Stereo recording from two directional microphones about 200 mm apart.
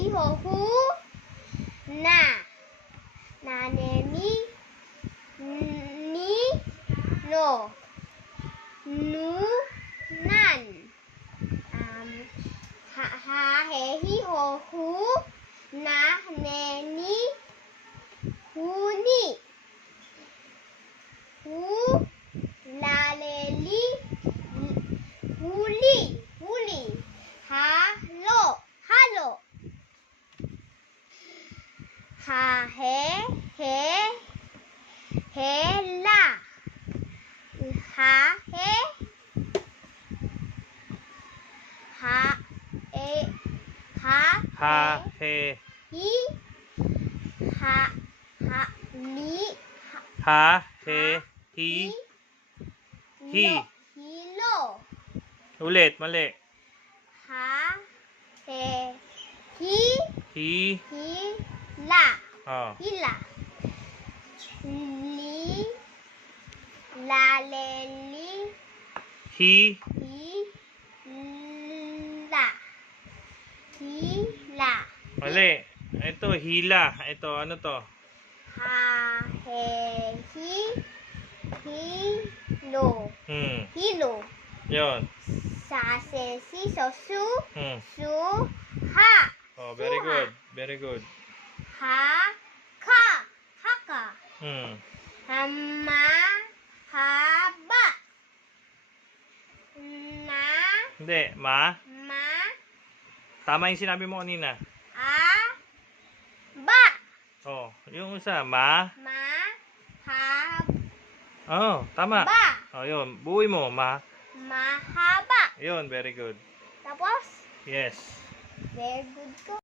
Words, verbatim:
হহু না, নানে নি নি নো, নু নান, হা হা হে হি হহু না নে নি হুনি, হু লালেলি হুলি হুলি, হালো হালো, হা হে হে হেলা, হা হে হা এ হা হা হে হি হা হা নি হা হে hi hi hilo, ulit mali, ha he hi hi hila, oh hila, li la le li hi hi la hila, mali, ito hila, ito ano to, ha he hi hilo, hmm. hilo, yun, sa se si so su, hmm. su ha, oh very su, good, ha. Very good, ha ka haka, hmm. hama haba, na hindi ma ma tama yung sinabi mo kanina, a ba, oh yung isa ma ma haba, oh tama ba, oh yun buuin mo, ma mahaba, yun very good, tapos yes very good ko.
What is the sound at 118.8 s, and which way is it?
Speech, 15° left (ahead or behind).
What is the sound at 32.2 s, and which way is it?
Babbling, 5° left (ahead or behind).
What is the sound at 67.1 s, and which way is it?
Child singing, 5° left (ahead or behind).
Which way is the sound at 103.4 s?
10° left (ahead or behind).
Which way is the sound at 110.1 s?
10° left (ahead or behind).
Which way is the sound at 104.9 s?
5° left (ahead or behind).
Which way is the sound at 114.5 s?
10° left (ahead or behind).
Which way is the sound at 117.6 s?
5° left (ahead or behind).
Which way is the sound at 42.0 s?
10° left (ahead or behind).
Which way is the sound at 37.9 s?
5° left (ahead or behind).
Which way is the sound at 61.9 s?
5° left (ahead or behind).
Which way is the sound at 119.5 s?
20° left (ahead or behind).